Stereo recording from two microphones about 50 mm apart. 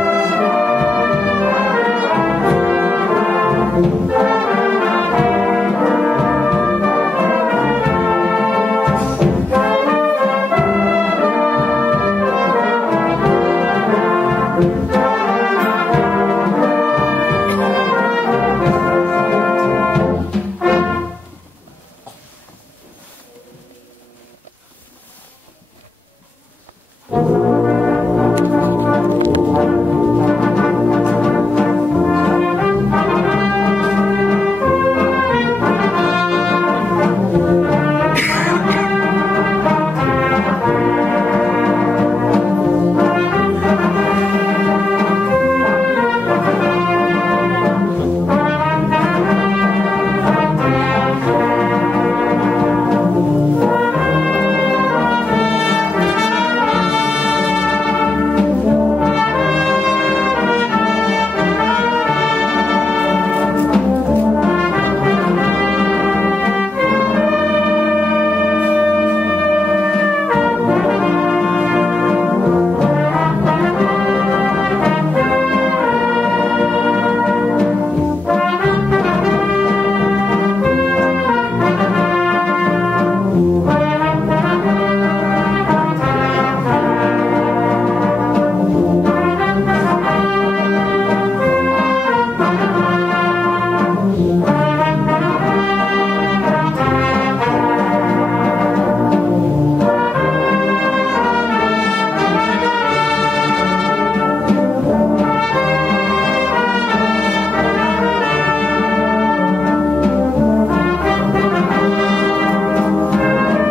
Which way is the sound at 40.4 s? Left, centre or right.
Centre.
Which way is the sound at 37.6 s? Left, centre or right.
Centre.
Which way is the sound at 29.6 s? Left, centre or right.
Centre.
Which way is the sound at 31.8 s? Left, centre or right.
Centre.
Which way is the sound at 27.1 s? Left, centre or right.
Centre.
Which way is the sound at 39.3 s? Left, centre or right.
Centre.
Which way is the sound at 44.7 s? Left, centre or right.
Centre.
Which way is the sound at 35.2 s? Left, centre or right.
Centre.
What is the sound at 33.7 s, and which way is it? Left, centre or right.
Music, centre.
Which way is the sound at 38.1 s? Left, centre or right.
Left.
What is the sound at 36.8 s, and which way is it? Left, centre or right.
Brass instrument, centre.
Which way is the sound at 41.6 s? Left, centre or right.
Centre.